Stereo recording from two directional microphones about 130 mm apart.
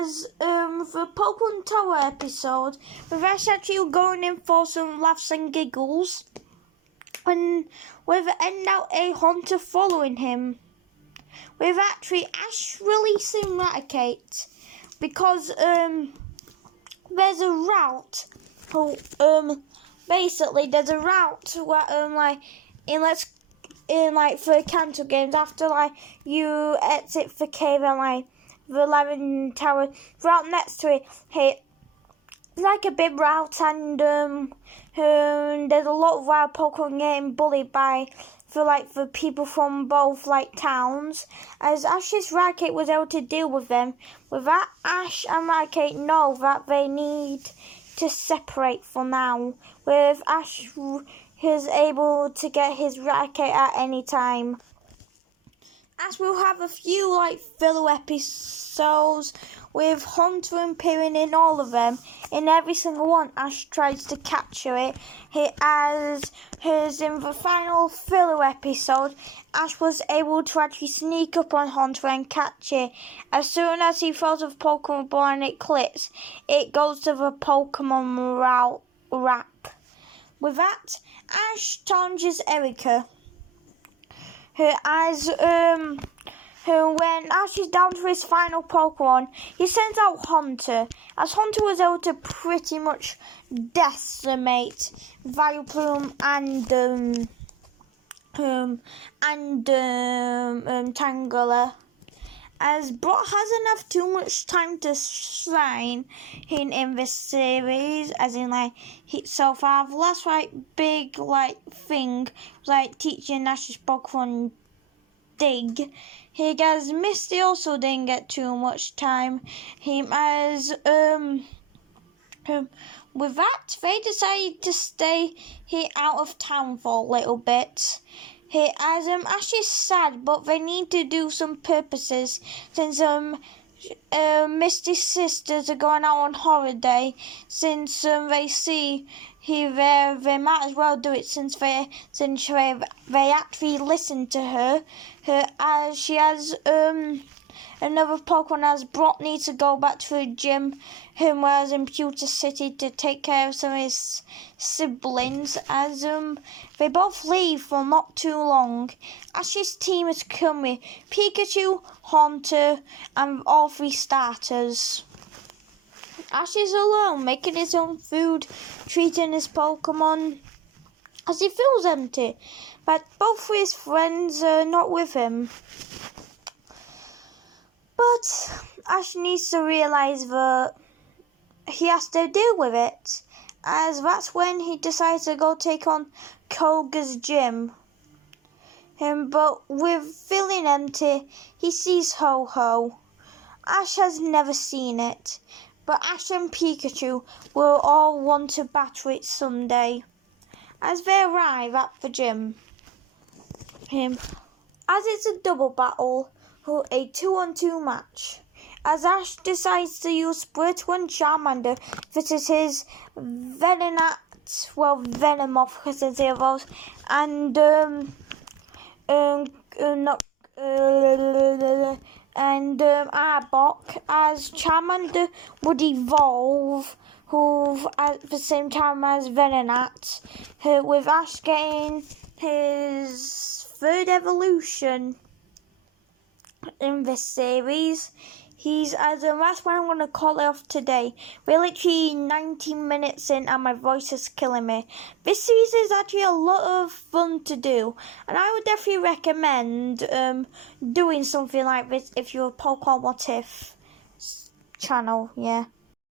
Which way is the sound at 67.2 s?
45° right (ahead or behind).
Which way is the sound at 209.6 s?
20° right (ahead or behind).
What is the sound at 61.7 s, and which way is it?
Speech, 10° right (ahead or behind).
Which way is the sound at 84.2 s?
20° right (ahead or behind).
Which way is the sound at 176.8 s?
25° right (ahead or behind).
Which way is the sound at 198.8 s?
60° right (ahead or behind).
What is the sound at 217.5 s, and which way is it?
A woman's voice, 25° right (ahead or behind).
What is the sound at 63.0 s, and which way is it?
Child singing, 20° right (ahead or behind).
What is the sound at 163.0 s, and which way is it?
Speech, 25° right (ahead or behind).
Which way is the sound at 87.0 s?
20° right (ahead or behind).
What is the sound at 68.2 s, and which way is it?
Speech, 15° right (ahead or behind).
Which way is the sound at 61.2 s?
25° right (ahead or behind).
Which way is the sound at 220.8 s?
45° right (ahead or behind).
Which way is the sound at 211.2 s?
30° right (ahead or behind).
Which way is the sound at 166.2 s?
30° right (ahead or behind).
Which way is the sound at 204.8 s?
25° right (ahead or behind).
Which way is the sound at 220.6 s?
25° right (ahead or behind).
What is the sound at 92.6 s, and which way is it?
Speech, 30° right (ahead or behind).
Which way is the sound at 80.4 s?
50° right (ahead or behind).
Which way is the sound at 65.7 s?
15° left (ahead or behind).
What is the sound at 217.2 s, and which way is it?
Child singing, centre (ahead or behind).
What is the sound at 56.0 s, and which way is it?
A woman's voice, 90° right.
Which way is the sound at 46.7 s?
10° right (ahead or behind).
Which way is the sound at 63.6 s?
10° right (ahead or behind).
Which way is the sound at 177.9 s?
30° right (ahead or behind).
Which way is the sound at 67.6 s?
30° right (ahead or behind).